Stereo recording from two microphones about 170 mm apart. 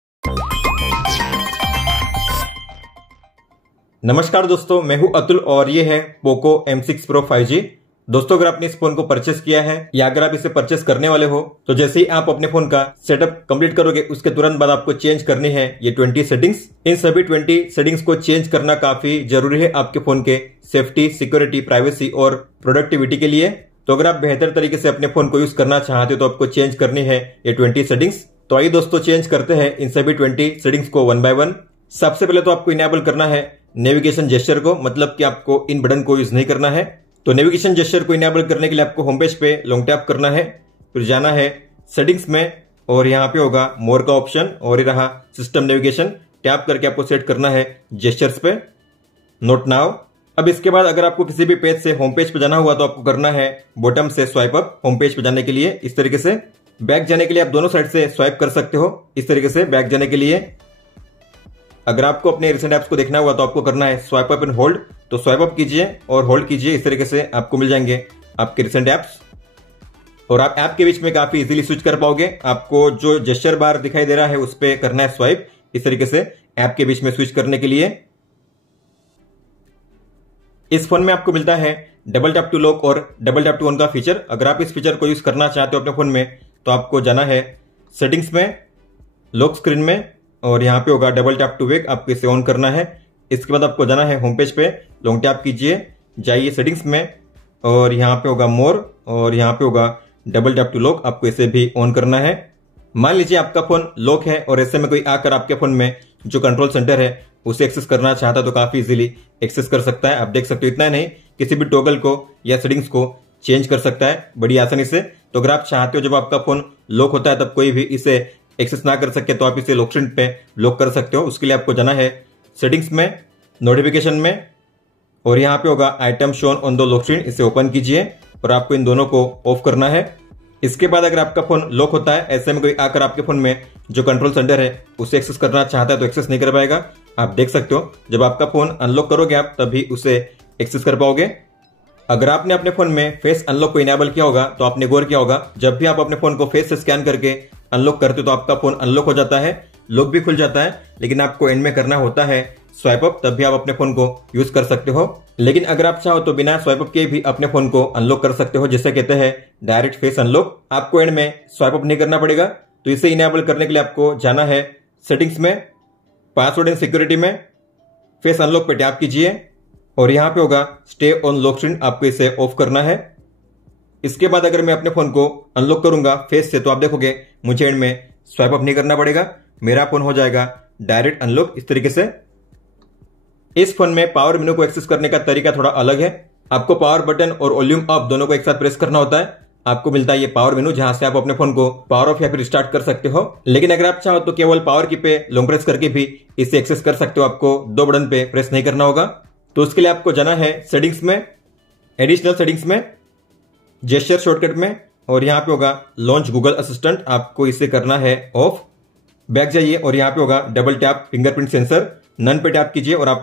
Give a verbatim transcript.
नमस्कार दोस्तों, मैं हूं अतुल और ये है Poco M six pro five G. दोस्तों, अगर आपने इस फोन को परचेस किया है या अगर आप इसे परचेस करने वाले हो तो जैसे ही आप अपने फोन का सेटअप कंप्लीट करोगे उसके तुरंत बाद आपको चेंज करनी है ये ट्वेंटी सेटिंग्स। इन सभी ट्वेंटी सेटिंग्स को चेंज करना काफी जरूरी है आपके फोन के सेफ्टी, सिक्योरिटी, प्राइवेसी और प्रोडक्टिविटी के लिए। तो अगर आप बेहतर तरीके से अपने फोन को यूज करना चाहते हो तो आपको चेंज करनी है ये ट्वेंटी सेटिंग्स। तो आइए दोस्तों, चेंज करते हैं इन सभी ट्वेंटी सेटिंग्स को वन बाय वन। सबसे पहले तो आपको इनेबल करना है नेविगेशन जेस्चर को, मतलब कि आपको इन बटन को यूज नहीं करना है। तो नेविगेशन जेस्चर को इनेबल करने के लिए आपको होम पेज पे लॉन्ग टैप करना है, फिर जाना है सेटिंग्स में और यहाँ पे होगा मोर का ऑप्शन और ये रहा सिस्टम नेविगेशन। टैप करके आपको सेट करना है जेस्चर्स पे, नोट नाउ। अब इसके बाद अगर आपको किसी भी पेज से होम पेज पे जाना हुआ तो आपको करना है बॉटम से स्वाइप अप होम पेज पे जाने के लिए। इस तरीके से बैक जाने के लिए आप दोनों साइड से स्वाइप कर सकते हो, इस तरीके से बैक जाने के लिए। अगर आपको अपने रिसेंट ऐप्स को देखना हुआ तो आपको करना है स्वाइप अप एंड होल्ड। तो स्वाइप अप कीजिए और होल्ड कीजिए, इस तरीके से आपको मिल जाएंगे आपके रिसेंट ऐप्स और आप ऐप के बीच में काफी इजीली स्विच कर पाओगे। आपको जो जेस्चर बार दिखाई दे रहा है उस पर करना है स्वाइप, इस तरीके से ऐप के बीच में स्विच करने के लिए। इस फोन में आपको मिलता है डबल टैप टू लॉक और डबल टैप टू ऑन का फीचर। अगर आप इस फीचर को यूज करना चाहते हो अपने फोन में तो आपको जाना है सेटिंग्स में, लॉक स्क्रीन में और यहाँ पे होगा डबल टैप टू वेक, आपको इसे ऑन करना है। इसके बाद आपको जाना है होम पेज पे, लॉन्ग टैप कीजिए, जाइए सेटिंग्स में और यहाँ पे होगा मोर और यहाँ पे होगा डबल टैप टू लॉक, आपको इसे भी ऑन करना है। मान लीजिए आपका फोन लॉक है और ऐसे में कोई आकर आपके फोन में जो कंट्रोल सेंटर है उसे एक्सेस करना चाहता है तो काफी इजीली एक्सेस कर सकता है। आप देख सकते हो, इतना नहीं किसी भी टॉगल को या सेटिंग्स को चेंज कर सकता है बड़ी आसानी से। तो अगर आप चाहते हो जब आपका फोन लॉक होता है तब कोई भी इसे एक्सेस ना कर सके तो आप इसे लॉक स्क्रीन पे लॉक कर सकते हो। उसके लिए आपको जाना है सेटिंग्स में, नोटिफिकेशन में और यहाँ पे होगा item shown on the lock screen, इसे ओपन कीजिए और आपको इन दोनों को ऑफ करना है। इसके बाद अगर आपका फोन लॉक होता है, ऐसे में कोई आकर आपके फोन में जो कंट्रोल सेंटर है उसे एक्सेस करना चाहता है तो एक्सेस नहीं कर पाएगा। आप देख सकते हो जब आपका फोन अनलॉक करोगे आप तभी उसे एक्सेस कर पाओगे। अगर आपने अपने फोन में फेस अनलॉक को इनेबल किया होगा तो आपने गौर किया होगा जब भी आप अपने फोन को फेस से स्कैन करके अनलॉक करते हो तो आपका फोन अनलॉक हो जाता है, लॉक भी खुल जाता है, लेकिन आपको एंड में करना होता है स्वाइप अप, तब भी आप अपने फोन को यूज कर सकते हो। लेकिन अगर आप चाहो तो बिना स्वाइप अप के भी अपने फोन को अनलॉक कर सकते हो, जिसे कहते हैं डायरेक्ट फेस अनलॉक। आपको एंड में स्वाइप अप नहीं करना पड़ेगा। तो इसे इनेबल करने के लिए आपको जाना है सेटिंग्स में, पासवर्ड एंड सिक्योरिटी में, फेस अनलॉक पे टैप कीजिए और यहाँ पे होगा स्टे ऑन लॉक स्क्रीन, आपको इसे ऑफ करना है। इसके बाद अगर मैं अपने फोन को अनलॉक करूंगा फेस से तो आप देखोगे मुझे एंड में स्वाइप अप नहीं करना पड़ेगा, मेरा फोन हो जाएगा डायरेक्ट अनलॉक इस तरीके से। इस फोन में पावर मेनू को एक्सेस करने का तरीका थोड़ा अलग है। आपको पावर बटन और वॉल्यूम अप दोनों को एक साथ प्रेस करना होता है, आपको मिलता है ये पावर मेनू, जहां से आप अपने फोन को पावर ऑफ या फिर स्टार्ट कर सकते हो। लेकिन अगर आप चाहो तो केवल पावर की पे लॉन्ग प्रेस करके भी इसे एक्सेस कर सकते हो, आपको दो बटन पे प्रेस नहीं करना होगा। तो उसके लिए आपको जाना है सेटिंग्स में, एडिशनल सेटिंग्स में, जेस्चर शॉर्टकट में और यहाँ पे होगा लॉन्च गूगल असिस्टेंट, आपको इसे करना है ऑफ। बैक जाइए और यहाँ पे होगा double tap fingerprint sensor, none पे टैप कीजिए और आप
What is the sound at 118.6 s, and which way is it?
Speech, 40° left (ahead or behind).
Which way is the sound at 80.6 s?
35° left (ahead or behind).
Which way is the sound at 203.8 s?
40° left (ahead or behind).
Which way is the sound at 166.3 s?
40° left (ahead or behind).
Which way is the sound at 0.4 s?
Centre (ahead or behind).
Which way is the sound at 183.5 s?
35° left (ahead or behind).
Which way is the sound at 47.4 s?
40° left (ahead or behind).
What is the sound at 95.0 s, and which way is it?
Speech, 45° left (ahead or behind).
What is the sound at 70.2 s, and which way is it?
Speech, 40° left (ahead or behind).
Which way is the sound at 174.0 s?
40° left (ahead or behind).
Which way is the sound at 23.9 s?
35° left (ahead or behind).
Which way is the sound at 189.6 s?
35° left (ahead or behind).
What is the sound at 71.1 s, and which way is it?
Speech, 35° left (ahead or behind).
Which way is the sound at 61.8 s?
40° left (ahead or behind).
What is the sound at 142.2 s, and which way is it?
Speech, 40° left (ahead or behind).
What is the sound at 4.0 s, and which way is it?
A man's voice, 35° left (ahead or behind).